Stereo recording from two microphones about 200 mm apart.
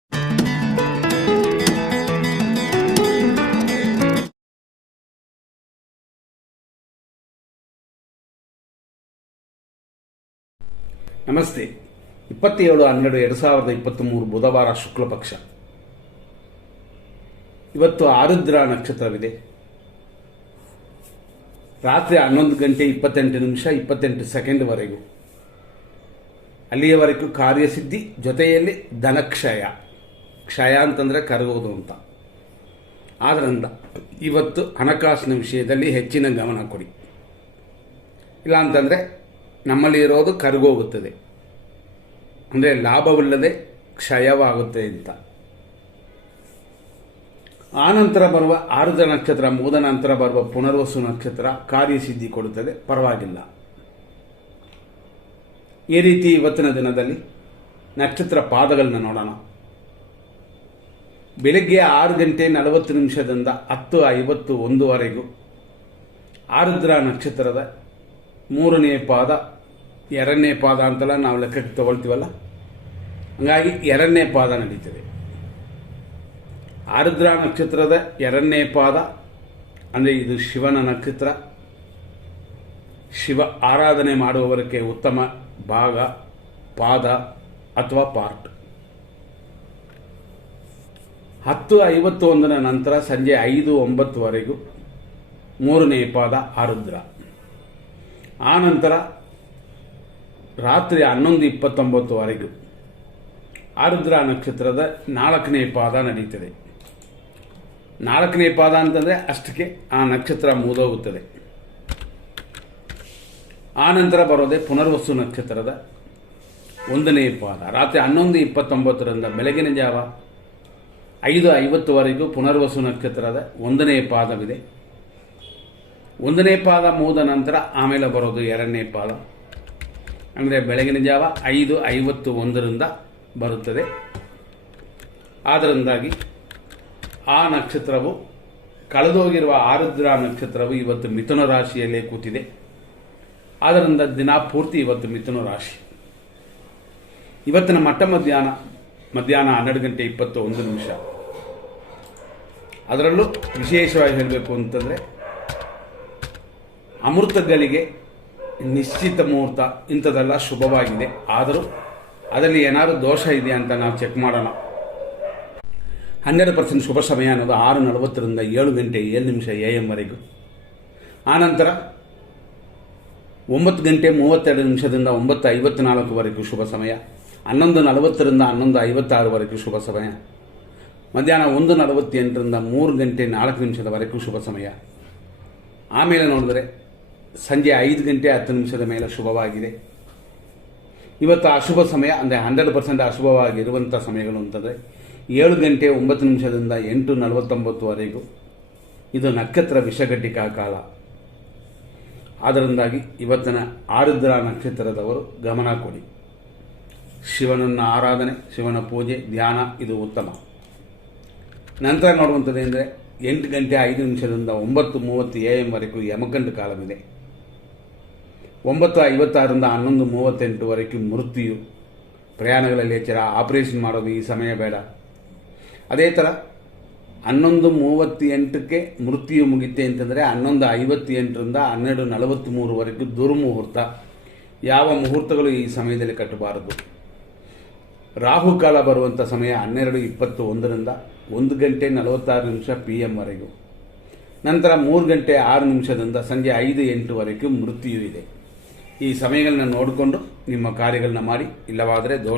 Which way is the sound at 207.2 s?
45° left (ahead or behind).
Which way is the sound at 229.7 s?
50° left (ahead or behind).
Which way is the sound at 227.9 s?
45° left (ahead or behind).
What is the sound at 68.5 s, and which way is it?
A man's voice, 45° left (ahead or behind).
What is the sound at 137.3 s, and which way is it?
A man's voice, 50° left (ahead or behind).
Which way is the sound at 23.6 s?
50° left (ahead or behind).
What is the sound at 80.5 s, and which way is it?
A man's voice, 45° left (ahead or behind).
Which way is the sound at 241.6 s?
40° left (ahead or behind).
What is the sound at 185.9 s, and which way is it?
Speech, 45° left (ahead or behind).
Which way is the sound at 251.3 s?
50° left (ahead or behind).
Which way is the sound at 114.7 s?
50° left (ahead or behind).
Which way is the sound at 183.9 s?
45° left (ahead or behind).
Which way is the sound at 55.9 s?
45° left (ahead or behind).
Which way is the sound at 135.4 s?
55° left (ahead or behind).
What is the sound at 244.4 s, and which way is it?
A man's voice, 40° left (ahead or behind).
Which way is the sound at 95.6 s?
45° left (ahead or behind).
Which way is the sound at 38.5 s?
55° left (ahead or behind).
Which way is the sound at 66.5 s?
45° left (ahead or behind).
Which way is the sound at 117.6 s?
50° left (ahead or behind).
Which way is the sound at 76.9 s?
50° left (ahead or behind).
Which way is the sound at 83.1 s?
50° left (ahead or behind).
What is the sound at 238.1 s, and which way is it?
A man's voice, 45° left (ahead or behind).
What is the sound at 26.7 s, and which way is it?
Speech, 55° left (ahead or behind).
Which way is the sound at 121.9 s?
45° left (ahead or behind).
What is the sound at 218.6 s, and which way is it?
Speech, 45° left (ahead or behind).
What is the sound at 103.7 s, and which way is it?
Speech, 45° left (ahead or behind).